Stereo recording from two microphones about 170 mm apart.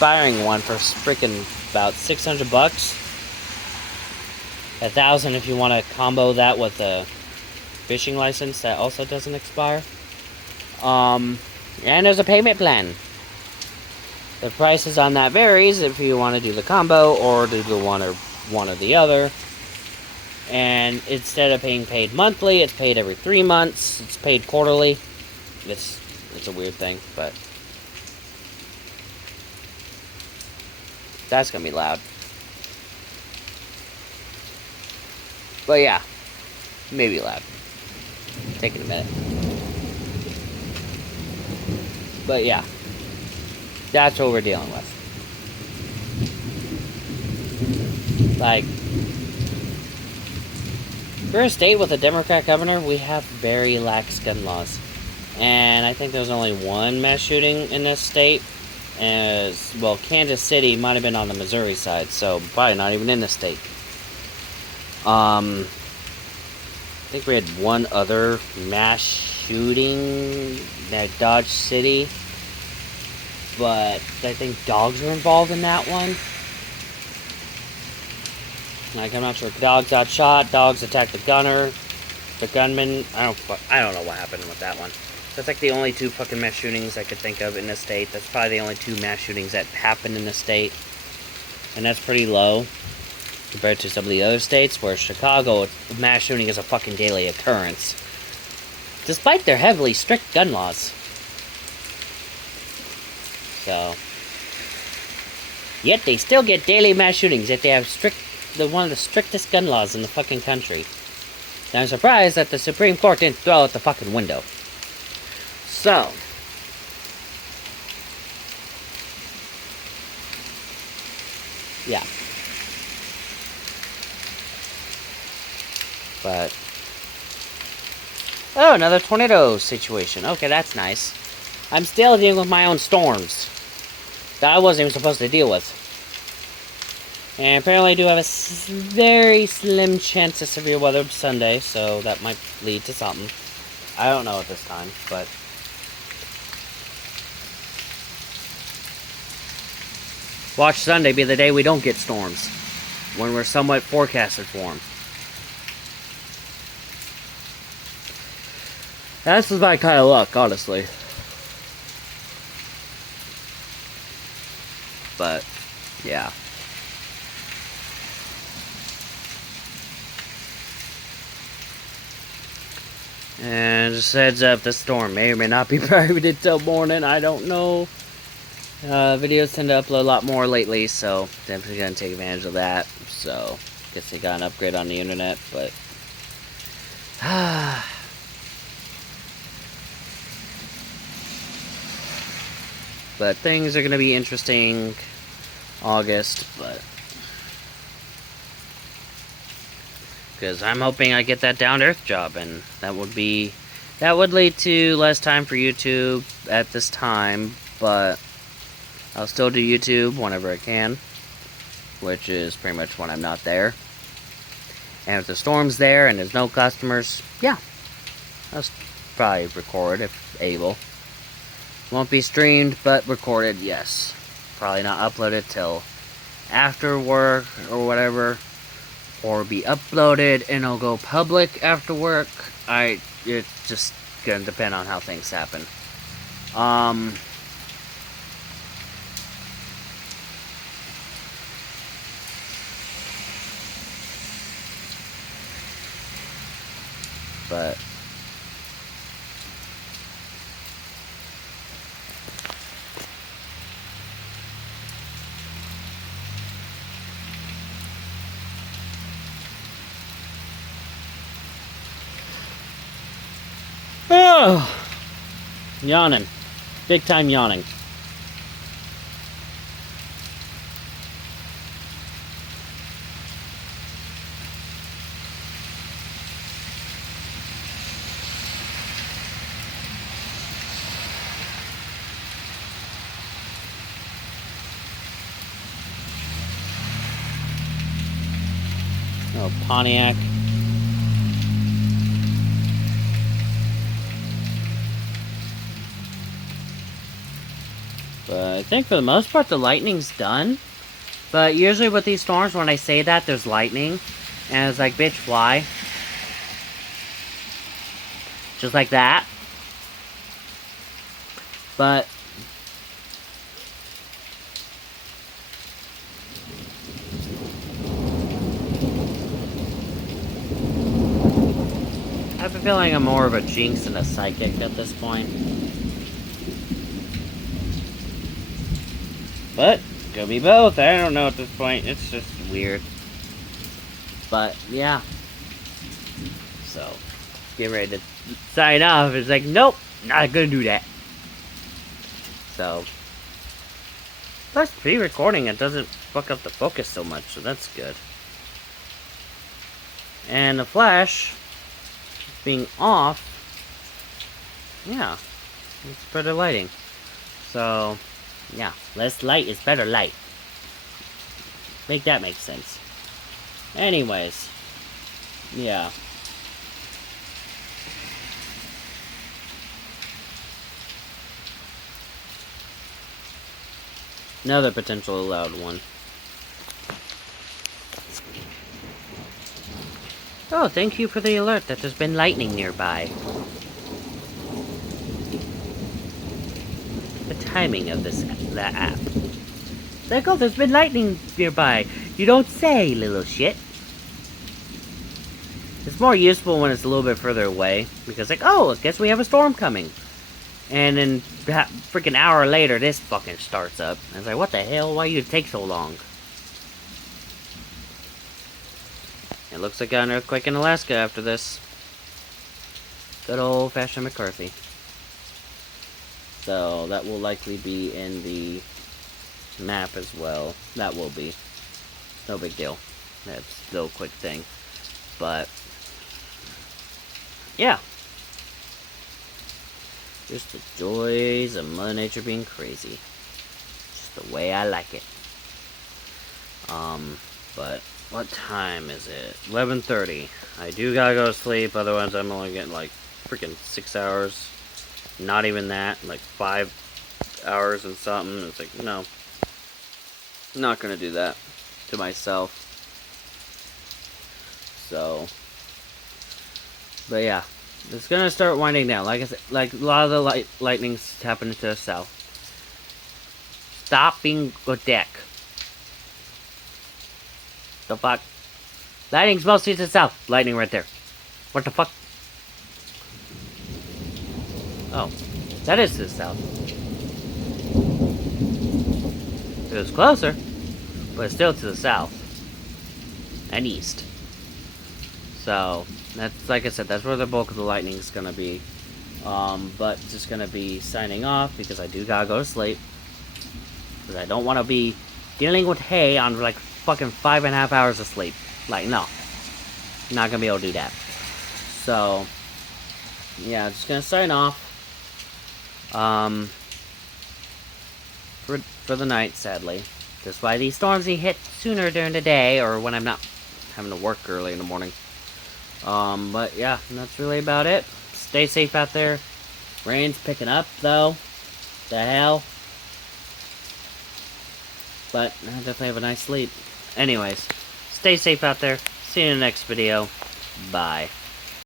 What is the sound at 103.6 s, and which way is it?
Speech, 35° left (ahead or behind).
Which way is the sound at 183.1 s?
25° left (ahead or behind).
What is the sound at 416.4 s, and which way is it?
Speech, 25° left (ahead or behind).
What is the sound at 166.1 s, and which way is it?
Speech, 10° left (ahead or behind).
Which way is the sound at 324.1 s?
25° left (ahead or behind).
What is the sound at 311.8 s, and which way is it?
Speech, 25° left (ahead or behind).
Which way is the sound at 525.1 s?
30° left (ahead or behind).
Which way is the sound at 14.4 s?
30° left (ahead or behind).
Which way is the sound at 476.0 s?
5° right (ahead or behind).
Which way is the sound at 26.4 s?
30° left (ahead or behind).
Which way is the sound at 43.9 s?
25° left (ahead or behind).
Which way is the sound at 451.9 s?
15° left (ahead or behind).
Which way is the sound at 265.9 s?
30° left (ahead or behind).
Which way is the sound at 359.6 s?
20° left (ahead or behind).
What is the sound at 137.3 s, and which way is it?
Speech, 35° left (ahead or behind).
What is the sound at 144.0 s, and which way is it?
Speech, 25° left (ahead or behind).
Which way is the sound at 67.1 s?
25° left (ahead or behind).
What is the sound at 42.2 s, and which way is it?
Speech, 30° left (ahead or behind).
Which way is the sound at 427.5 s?
15° left (ahead or behind).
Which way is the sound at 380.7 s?
15° right (ahead or behind).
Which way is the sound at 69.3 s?
25° left (ahead or behind).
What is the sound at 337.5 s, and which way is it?
Speech, 15° left (ahead or behind).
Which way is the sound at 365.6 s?
40° left (ahead or behind).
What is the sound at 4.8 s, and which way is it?
Speech, 35° left (ahead or behind).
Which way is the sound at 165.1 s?
Centre (ahead or behind).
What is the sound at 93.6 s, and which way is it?
Speech, 30° left (ahead or behind).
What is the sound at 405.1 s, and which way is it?
Speech, 5° left (ahead or behind).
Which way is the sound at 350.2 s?
20° left (ahead or behind).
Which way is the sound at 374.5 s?
25° left (ahead or behind).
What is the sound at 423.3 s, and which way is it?
Speech, 5° right (ahead or behind).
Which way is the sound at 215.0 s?
20° left (ahead or behind).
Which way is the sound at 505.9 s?
Centre (ahead or behind).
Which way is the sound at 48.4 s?
30° left (ahead or behind).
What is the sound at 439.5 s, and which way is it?
Speech, 5° left (ahead or behind).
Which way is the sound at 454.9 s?
30° left (ahead or behind).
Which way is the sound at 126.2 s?
15° left (ahead or behind).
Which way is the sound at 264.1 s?
20° left (ahead or behind).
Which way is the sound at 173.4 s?
10° left (ahead or behind).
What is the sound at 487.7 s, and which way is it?
Speech, 15° left (ahead or behind).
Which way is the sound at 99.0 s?
35° left (ahead or behind).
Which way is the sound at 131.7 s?
35° left (ahead or behind).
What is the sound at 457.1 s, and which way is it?
Speech, 15° left (ahead or behind).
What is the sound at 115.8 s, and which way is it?
Speech, 15° left (ahead or behind).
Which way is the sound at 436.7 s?
10° left (ahead or behind).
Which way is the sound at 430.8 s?
20° left (ahead or behind).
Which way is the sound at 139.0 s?
30° left (ahead or behind).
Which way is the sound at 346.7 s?
10° left (ahead or behind).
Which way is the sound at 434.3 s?
15° left (ahead or behind).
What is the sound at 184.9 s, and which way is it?
Speech, 35° left (ahead or behind).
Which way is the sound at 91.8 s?
40° left (ahead or behind).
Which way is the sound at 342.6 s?
15° left (ahead or behind).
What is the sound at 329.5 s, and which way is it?
Speech, 10° left (ahead or behind).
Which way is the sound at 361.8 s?
25° left (ahead or behind).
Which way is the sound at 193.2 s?
20° left (ahead or behind).